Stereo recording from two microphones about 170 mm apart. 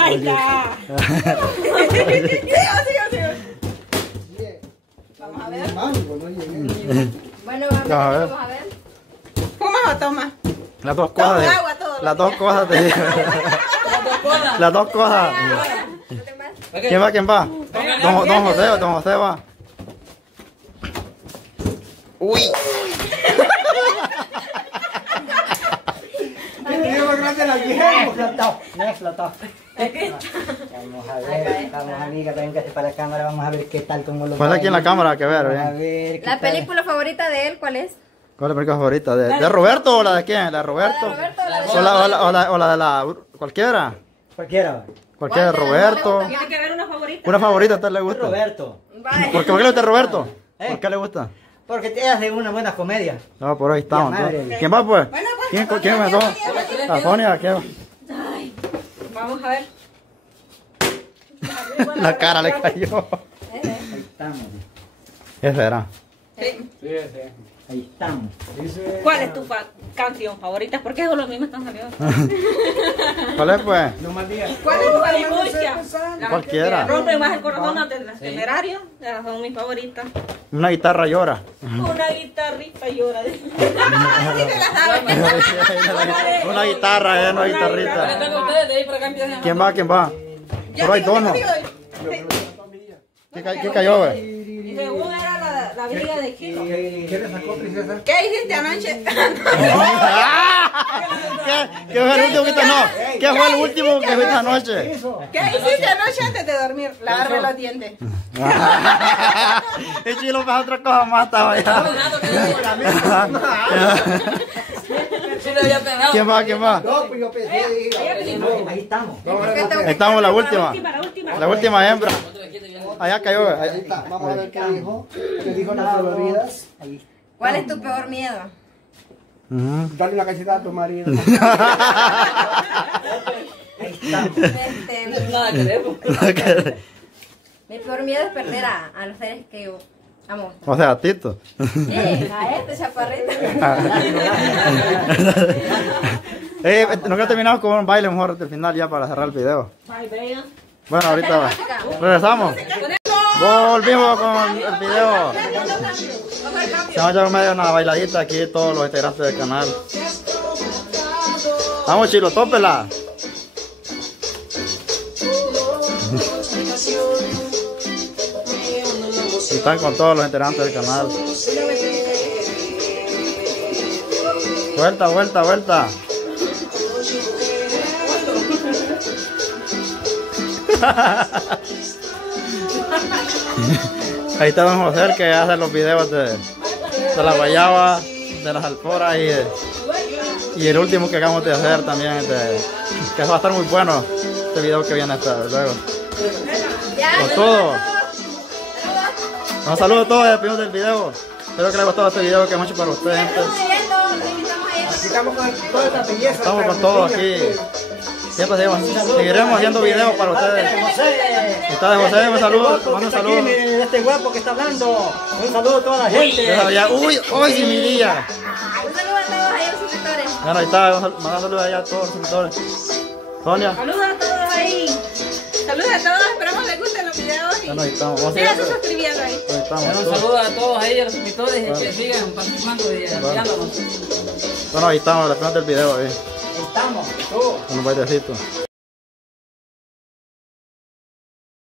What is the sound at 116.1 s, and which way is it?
A man's voice, 20° left (ahead or behind).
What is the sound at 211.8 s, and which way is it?
A man's voice, centre (ahead or behind).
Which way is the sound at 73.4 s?
5° right (ahead or behind).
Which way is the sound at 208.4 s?
Centre (ahead or behind).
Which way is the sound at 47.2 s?
5° left (ahead or behind).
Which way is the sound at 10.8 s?
Centre (ahead or behind).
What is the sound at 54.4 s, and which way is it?
Speech, 15° right (ahead or behind).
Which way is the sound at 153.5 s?
5° right (ahead or behind).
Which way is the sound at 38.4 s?
5° right (ahead or behind).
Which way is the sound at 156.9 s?
5° right (ahead or behind).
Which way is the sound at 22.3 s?
Centre (ahead or behind).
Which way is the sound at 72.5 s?
70° left (ahead or behind).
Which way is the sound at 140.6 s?
Centre (ahead or behind).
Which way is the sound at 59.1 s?
5° right (ahead or behind).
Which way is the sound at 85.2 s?
65° left (ahead or behind).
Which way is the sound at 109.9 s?
5° left (ahead or behind).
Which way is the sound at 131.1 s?
Centre (ahead or behind).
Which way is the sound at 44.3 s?
10° left (ahead or behind).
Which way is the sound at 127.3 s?
Centre (ahead or behind).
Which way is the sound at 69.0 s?
Centre (ahead or behind).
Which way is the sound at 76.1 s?
Centre (ahead or behind).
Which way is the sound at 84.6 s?
65° left (ahead or behind).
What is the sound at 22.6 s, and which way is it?
A woman's voice, 10° left (ahead or behind).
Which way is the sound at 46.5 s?
60° right (ahead or behind).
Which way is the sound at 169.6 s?
Centre (ahead or behind).